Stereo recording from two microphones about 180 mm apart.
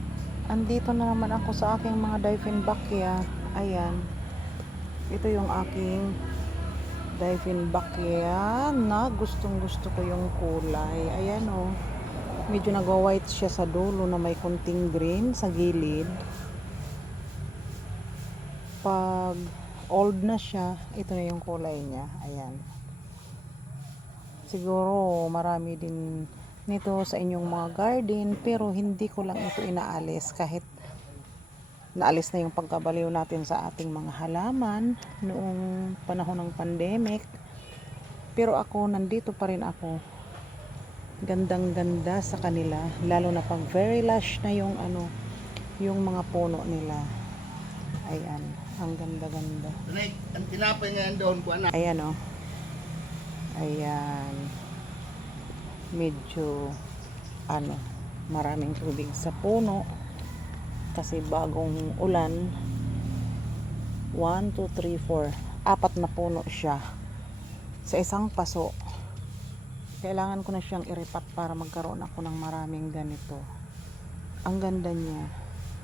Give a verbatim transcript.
Andito na naman ako sa aking mga Diefenbachia. Ayan. Ito yung aking Diefenbachia na gustong gusto ko yung kulay. Ayan o. Oh. Medyo nag-white siya sa dulo na may kunting green sa gilid. Pag old na siya, ito na yung kulay niya. Ayan. Siguro marami din nito sa inyong mga garden, pero hindi ko lang ito inaalis kahit naalis na yung pagkabaliw natin sa ating mga halaman noong panahon ng pandemic. Pero ako, nandito pa rin ako. Gandang ganda sa kanila, lalo na pag very lush na yung ano, yung mga puno nila. Ayan, ang ganda ganda. Ang tinapay nga doon ko anak. Ayan o. Oh. Ayan. Medyo ano, maraming tubig sa puno kasi bagong ulan. one, two, three, four, apat na puno siya sa isang paso. Kailangan ko na siyang iripat para magkaroon ako ng maraming ganito. Ang ganda niya.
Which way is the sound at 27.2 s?
20° right (ahead or behind).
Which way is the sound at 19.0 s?
20° right (ahead or behind).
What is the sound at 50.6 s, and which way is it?
Speech, 40° right (ahead or behind).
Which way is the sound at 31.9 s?
Centre (ahead or behind).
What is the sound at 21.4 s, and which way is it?
Speech, 20° right (ahead or behind).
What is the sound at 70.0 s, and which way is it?
Speech, 5° right (ahead or behind).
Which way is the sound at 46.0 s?
10° right (ahead or behind).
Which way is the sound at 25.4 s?
20° right (ahead or behind).